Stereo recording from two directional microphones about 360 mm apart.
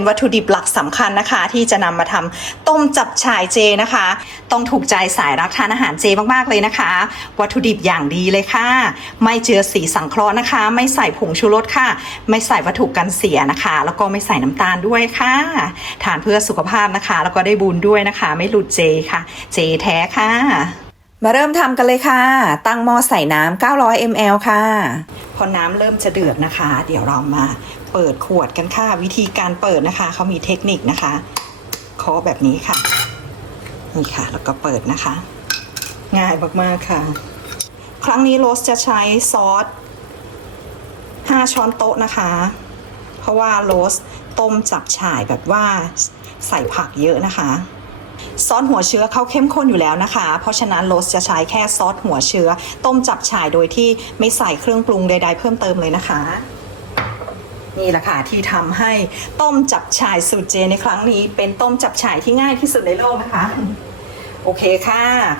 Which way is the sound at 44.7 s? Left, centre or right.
Centre.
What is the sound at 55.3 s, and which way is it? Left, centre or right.
Speech, right.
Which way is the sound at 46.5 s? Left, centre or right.
Right.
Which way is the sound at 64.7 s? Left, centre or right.
Right.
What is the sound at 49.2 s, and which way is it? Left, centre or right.
Speech, centre.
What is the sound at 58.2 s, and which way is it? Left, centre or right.
A woman's voice, right.